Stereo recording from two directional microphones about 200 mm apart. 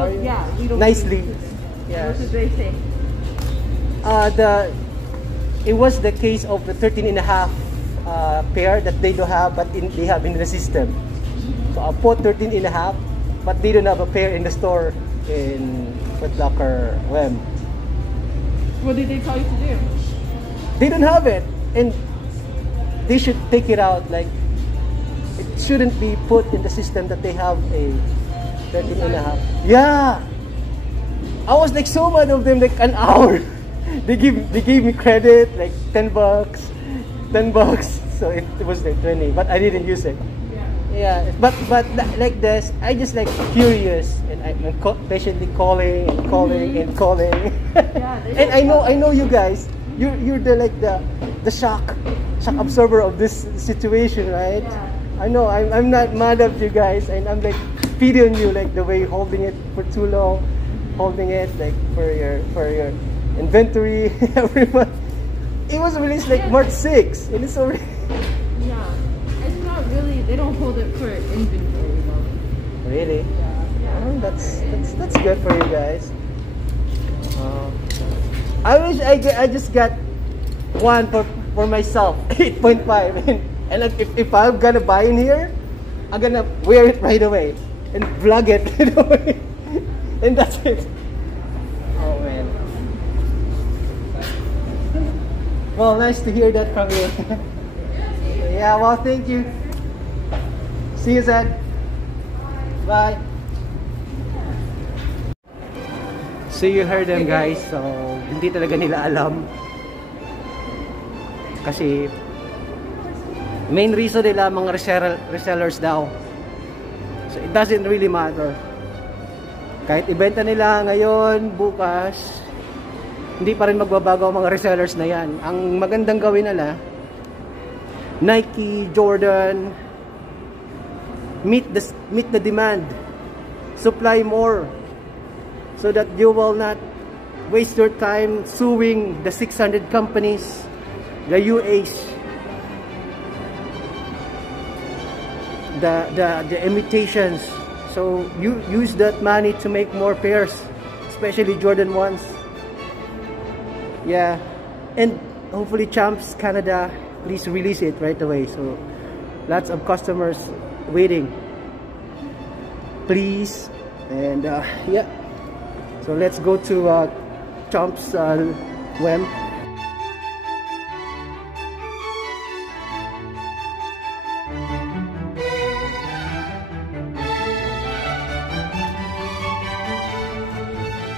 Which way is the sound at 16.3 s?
15° left (ahead or behind).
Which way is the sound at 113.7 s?
10° right (ahead or behind).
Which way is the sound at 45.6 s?
10° left (ahead or behind).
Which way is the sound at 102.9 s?
25° left (ahead or behind).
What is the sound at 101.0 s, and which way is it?
Speech, 20° left (ahead or behind).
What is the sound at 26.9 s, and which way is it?
Speech, 15° left (ahead or behind).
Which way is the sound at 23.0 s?
15° left (ahead or behind).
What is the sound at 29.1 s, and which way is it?
Speech, 15° left (ahead or behind).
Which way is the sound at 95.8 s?
20° left (ahead or behind).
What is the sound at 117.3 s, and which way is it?
Speech, 10° right (ahead or behind).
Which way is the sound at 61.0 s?
10° left (ahead or behind).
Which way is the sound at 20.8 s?
10° left (ahead or behind).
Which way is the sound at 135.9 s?
15° right (ahead or behind).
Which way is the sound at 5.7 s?
10° left (ahead or behind).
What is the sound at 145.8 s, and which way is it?
A woman's voice, 10° right (ahead or behind).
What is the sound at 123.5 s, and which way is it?
A man's voice, 5° right (ahead or behind).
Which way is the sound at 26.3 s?
30° left (ahead or behind).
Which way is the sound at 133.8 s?
15° right (ahead or behind).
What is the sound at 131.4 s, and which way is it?
Speech, 10° right (ahead or behind).